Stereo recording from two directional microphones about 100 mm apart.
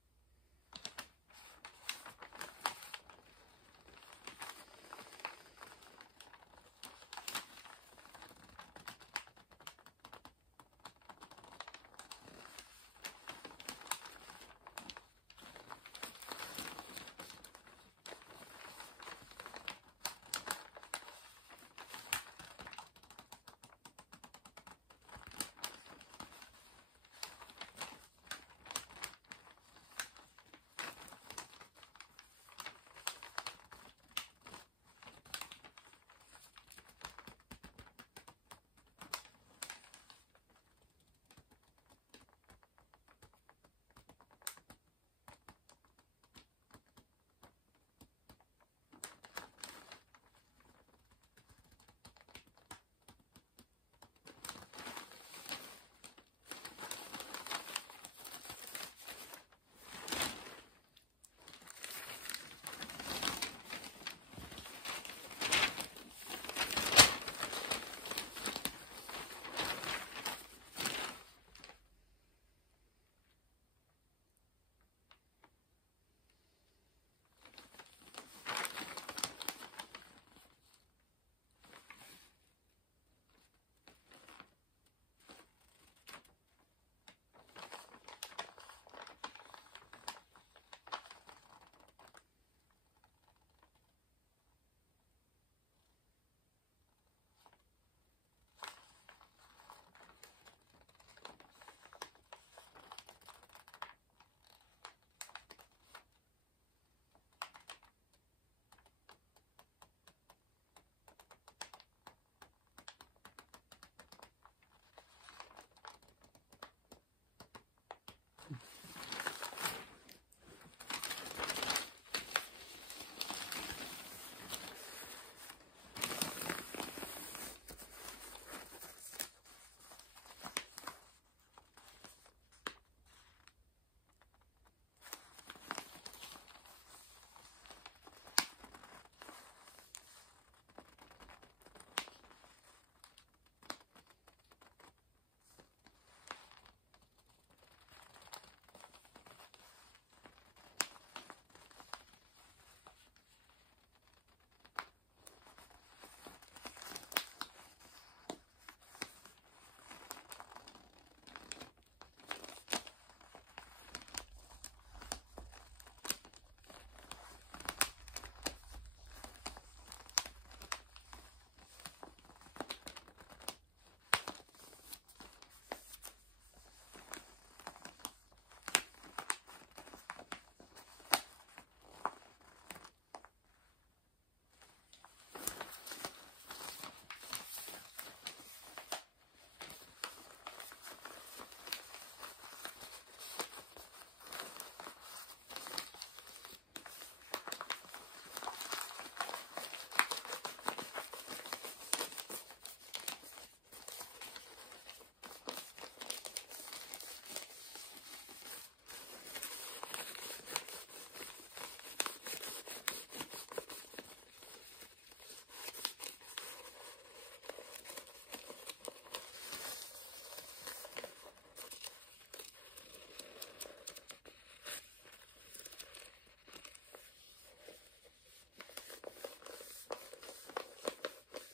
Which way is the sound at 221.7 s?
20° left (ahead or behind).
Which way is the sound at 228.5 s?
25° left (ahead or behind).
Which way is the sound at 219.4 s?
40° left (ahead or behind).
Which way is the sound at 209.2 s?
20° left (ahead or behind).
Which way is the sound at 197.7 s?
35° left (ahead or behind).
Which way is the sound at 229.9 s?
40° left (ahead or behind).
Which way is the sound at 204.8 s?
40° left (ahead or behind).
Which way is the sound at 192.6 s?
45° left (ahead or behind).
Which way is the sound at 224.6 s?
15° left (ahead or behind).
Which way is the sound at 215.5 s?
20° left (ahead or behind).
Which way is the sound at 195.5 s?
45° left (ahead or behind).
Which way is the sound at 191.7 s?
35° left (ahead or behind).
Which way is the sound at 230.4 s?
30° left (ahead or behind).